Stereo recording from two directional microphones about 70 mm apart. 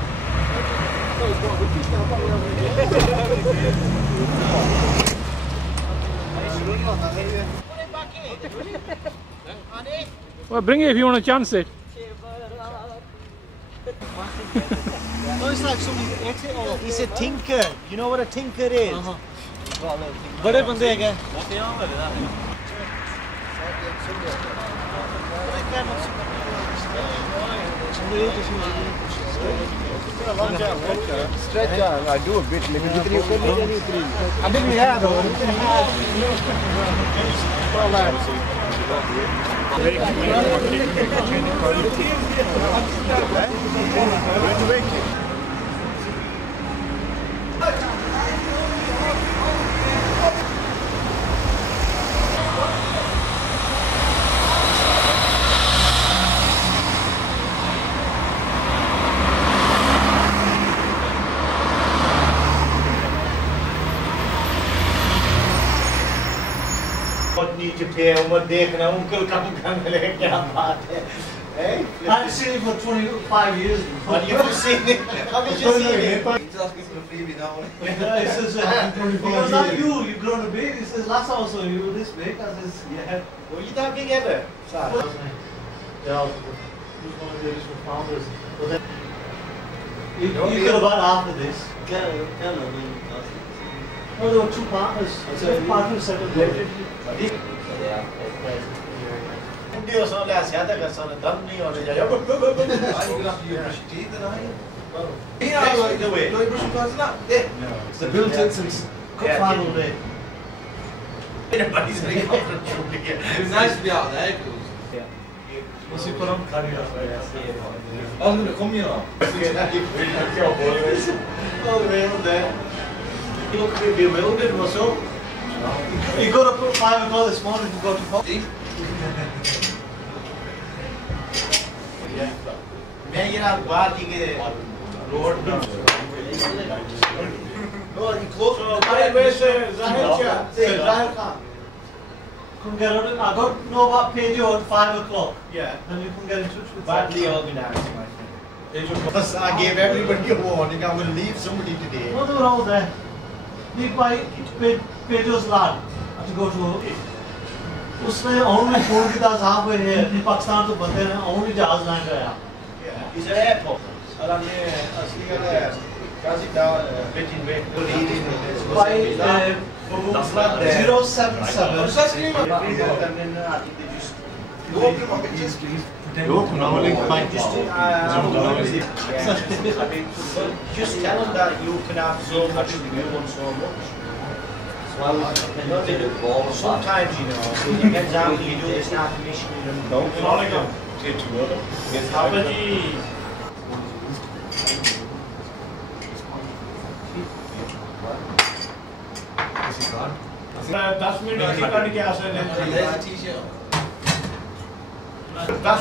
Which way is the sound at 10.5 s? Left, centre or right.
Centre.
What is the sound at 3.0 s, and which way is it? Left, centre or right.
Vehicle, right.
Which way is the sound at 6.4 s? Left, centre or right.
Right.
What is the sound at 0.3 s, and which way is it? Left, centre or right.
Vehicle, left.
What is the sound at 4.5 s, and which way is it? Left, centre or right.
Vehicle, right.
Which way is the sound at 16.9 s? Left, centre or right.
Centre.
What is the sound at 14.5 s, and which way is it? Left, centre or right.
Vehicle, left.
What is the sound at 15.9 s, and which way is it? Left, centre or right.
Speech, left.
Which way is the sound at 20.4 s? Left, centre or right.
Centre.